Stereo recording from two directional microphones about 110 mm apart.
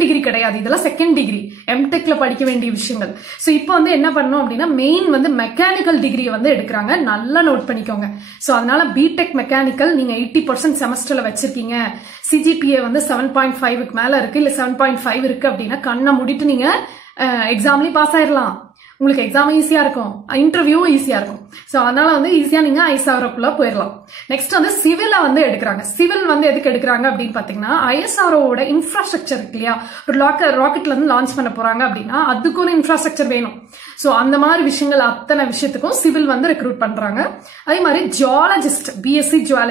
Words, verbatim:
Degree கிடையாது, இதெல்லாம் second degree, எம்டெக்ல படிக்க வேண்டிய விஷயங்கள். ஸோ இப்போ வந்து என்ன பண்ணணும் அப்படின்னா மெயின் வந்து மெக்கானிக்கல் டிகிரியை வந்து எடுக்கிறாங்க, நல்லா நோட் பண்ணிக்கோங்க. ஸோ அதனால பிடெக் மெக்கானிக்கல் நீங்க எயிட்டி பர்சன்ட் செமஸ்டர்ல வச்சிருக்கீங்க, சிஜிபிஏ வந்து செவன் பாயிண்ட் ஃபைவ்க்கு மேல இருக்கு இல்ல செவன் பாயிண்ட் ஃபைவ் இருக்கு அப்படின்னா கண்ணை மூடிட்டு நீங்க எக்ஸாம்லயும் பாஸ் ஆயிடலாம். உங்களுக்கு எக்ஸாம் ஈஸியா இருக்கும், இன்டர்வியூவும் ஈஸியா இருக்கும். ஸோ அதனால வந்து ஈஸியா நீங்க ஐஎஸ்ஆர்ஓக்குள்ள போயிடலாம். நெக்ஸ்ட் வந்து சிவில வந்து எடுக்கிறாங்க. சிவில் வந்து எதுக்கு எடுக்கிறாங்க அப்படின்னு பாத்தீங்கன்னா ஐஎஸ்ஆர்ஓட இன்ஃப்ராஸ்ட்ரக்சர் இருக்கு இல்லையா, ஒரு ராக்கெட்ல இருந்து லான்ச் பண்ண போறாங்க அப்படின்னா அதுக்கு ஒரு இன்ஃப்ராஸ்ட்ரக்சர் வேணும். ஸோ அந்த மாதிரி விஷயங்கள் அத்தனை விஷயத்துக்கும் சிவில் வந்து ரெக்ரூட் பண்றாங்க. அதே மாதிரி ஜியாலஜிஸ்ட், பிஎஸ்சி ஜுவாலஜி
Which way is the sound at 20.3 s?
25° left (ahead or behind).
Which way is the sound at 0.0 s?
25° left (ahead or behind).